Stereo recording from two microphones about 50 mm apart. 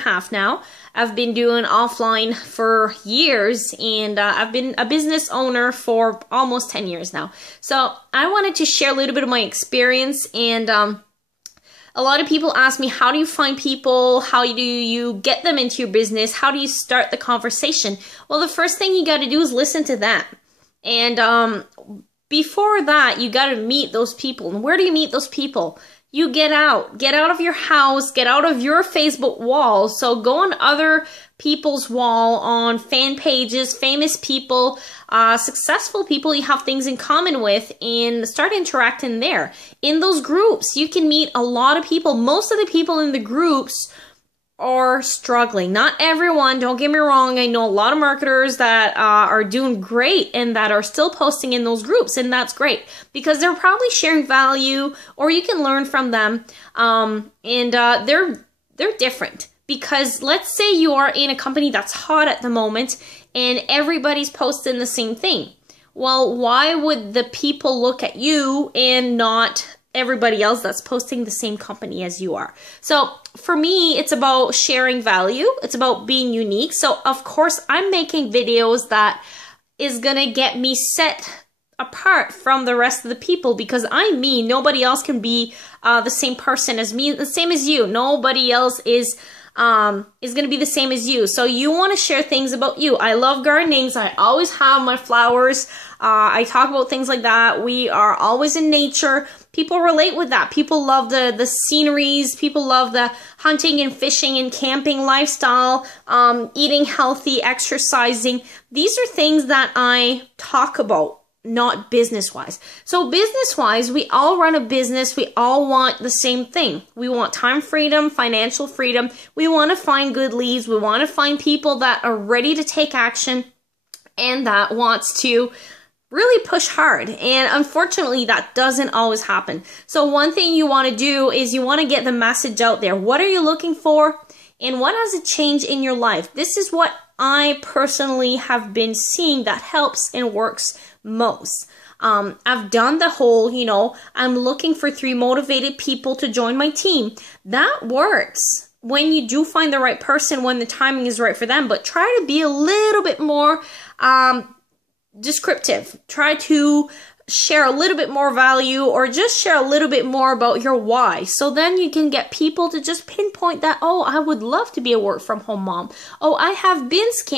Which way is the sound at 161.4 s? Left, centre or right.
Centre.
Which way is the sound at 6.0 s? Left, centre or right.
Right.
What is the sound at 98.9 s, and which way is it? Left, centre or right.
A woman's voice, right.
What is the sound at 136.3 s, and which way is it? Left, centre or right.
Speech, right.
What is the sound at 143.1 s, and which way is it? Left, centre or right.
Speech, right.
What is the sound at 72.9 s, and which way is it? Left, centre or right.
Speech, centre.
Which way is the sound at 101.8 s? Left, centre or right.
Right.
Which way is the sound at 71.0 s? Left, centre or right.
Right.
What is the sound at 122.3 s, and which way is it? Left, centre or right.
Speech, right.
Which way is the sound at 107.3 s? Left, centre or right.
Right.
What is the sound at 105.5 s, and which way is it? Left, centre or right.
Speech, right.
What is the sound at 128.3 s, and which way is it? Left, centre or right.
A woman's voice, right.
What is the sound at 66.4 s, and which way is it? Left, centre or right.
A woman's voice, centre.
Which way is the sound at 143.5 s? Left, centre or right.
Right.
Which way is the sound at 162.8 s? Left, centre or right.
Right.